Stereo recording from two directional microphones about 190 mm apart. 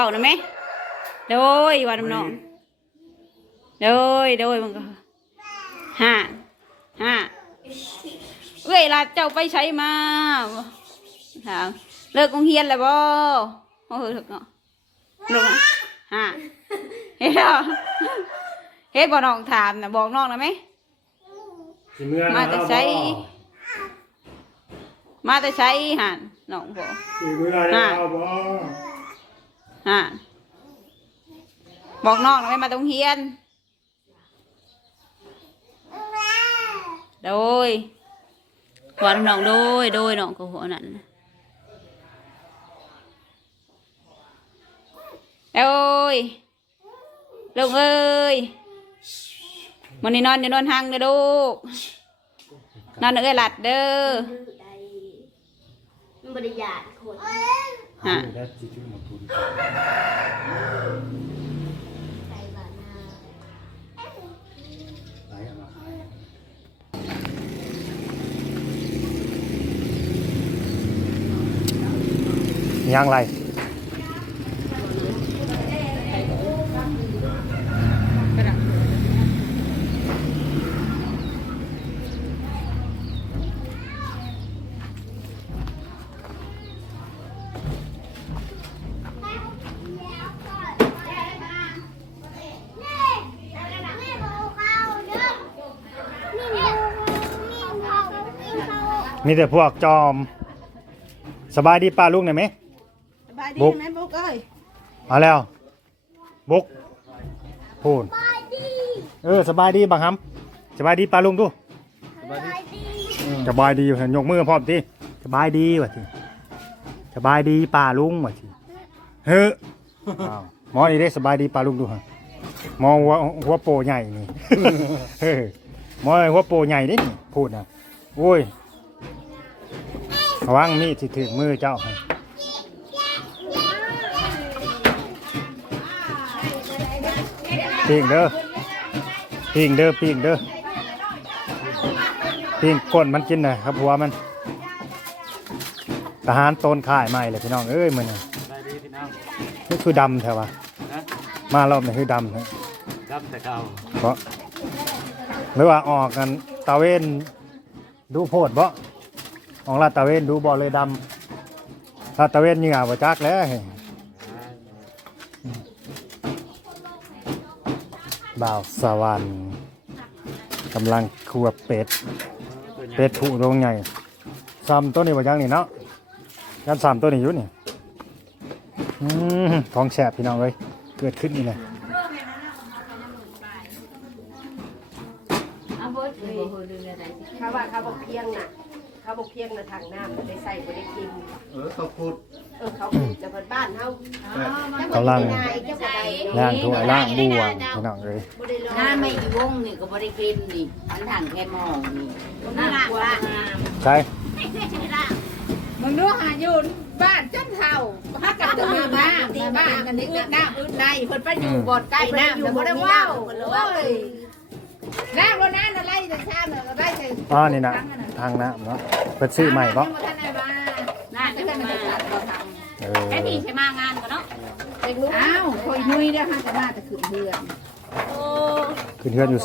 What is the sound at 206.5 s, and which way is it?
Children playing, 55° left (ahead or behind).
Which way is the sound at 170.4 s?
Centre (ahead or behind).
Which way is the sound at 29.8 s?
Centre (ahead or behind).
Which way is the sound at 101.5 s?
5° left (ahead or behind).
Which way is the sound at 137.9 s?
5° left (ahead or behind).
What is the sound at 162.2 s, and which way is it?
Speech, 5° left (ahead or behind).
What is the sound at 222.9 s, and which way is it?
A child's voice, 5° left (ahead or behind).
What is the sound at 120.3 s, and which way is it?
A man's voice, 15° left (ahead or behind).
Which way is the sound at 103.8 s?
20° right (ahead or behind).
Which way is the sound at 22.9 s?
Centre (ahead or behind).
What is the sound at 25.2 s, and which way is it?
Speech, centre (ahead or behind).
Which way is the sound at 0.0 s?
10° right (ahead or behind).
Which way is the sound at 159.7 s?
Centre (ahead or behind).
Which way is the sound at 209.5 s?
50° left (ahead or behind).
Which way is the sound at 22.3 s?
Centre (ahead or behind).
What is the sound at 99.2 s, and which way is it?
A man's voice, 5° left (ahead or behind).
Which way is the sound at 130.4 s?
Centre (ahead or behind).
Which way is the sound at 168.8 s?
5° right (ahead or behind).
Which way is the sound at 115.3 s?
10° left (ahead or behind).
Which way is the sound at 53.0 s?
Centre (ahead or behind).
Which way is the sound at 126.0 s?
Centre (ahead or behind).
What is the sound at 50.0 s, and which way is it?
Speech, centre (ahead or behind).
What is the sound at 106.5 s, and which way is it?
A man's voice, centre (ahead or behind).